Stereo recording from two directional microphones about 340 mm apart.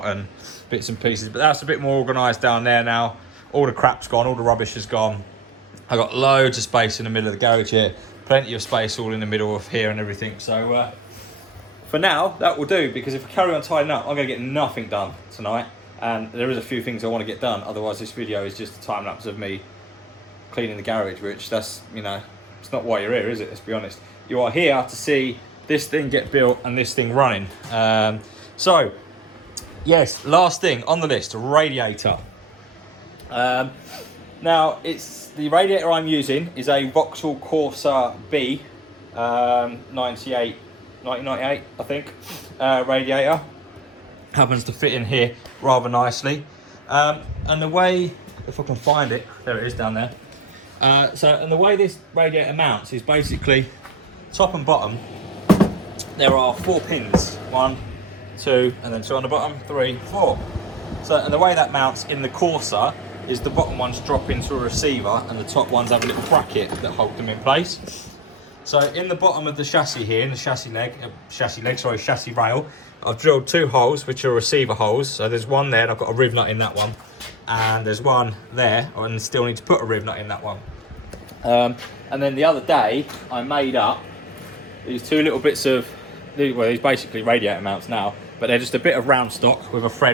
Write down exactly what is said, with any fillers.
and bits and pieces, but that's a bit more organised down there now. All the crap's gone, all the rubbish is gone. I got loads of space in the middle of the garage here, plenty of space all in the middle of here and everything. So uh, for now, that will do, because if I carry on tidying up, I'm going to get nothing done tonight. And there is a few things I want to get done. Otherwise, this video is just a time lapse of me cleaning the garage, which that's, you know, it's not why you're here, is it? Let's be honest. You are here to see this thing get built and this thing running. Um, so, yes, last thing on the list, radiator. Um, now, it's the radiator I'm using is a Vauxhall Corsa B um, ninety-eight, nineteen ninety-eight, I think, uh, radiator. Happens to fit in here rather nicely. Um, and the way, if I can find it, there it is down there. Uh, so, and the way this radiator mounts is basically top and bottom. There are four pins, one, two, and then two on the bottom, three, four. So, and the way that mounts in the Corsa is the bottom ones drop into a receiver and the top ones have a little bracket that hold them in place. So in the bottom of the chassis here, in the chassis leg, uh, chassis leg, sorry, chassis rail, I've drilled two holes, which are receiver holes. So there's one there, and I've got a riv nut in that one. And there's one there, and still need to put a riv nut in that one. Um, and then the other day, I made up these two little bits of, well, these basically radiator mounts now, but they're just a bit of round stock with a thread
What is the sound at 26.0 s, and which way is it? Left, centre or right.
Speech, centre.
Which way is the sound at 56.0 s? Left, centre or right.
Centre.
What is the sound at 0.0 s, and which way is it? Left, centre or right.
Speech, centre.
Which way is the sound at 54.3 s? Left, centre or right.
Centre.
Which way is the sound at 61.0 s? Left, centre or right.
Centre.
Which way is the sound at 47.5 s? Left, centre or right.
Centre.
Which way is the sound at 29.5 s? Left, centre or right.
Centre.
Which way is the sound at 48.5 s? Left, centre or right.
Centre.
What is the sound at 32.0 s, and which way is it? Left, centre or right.
A man's voice, right.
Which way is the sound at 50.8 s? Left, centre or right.
Right.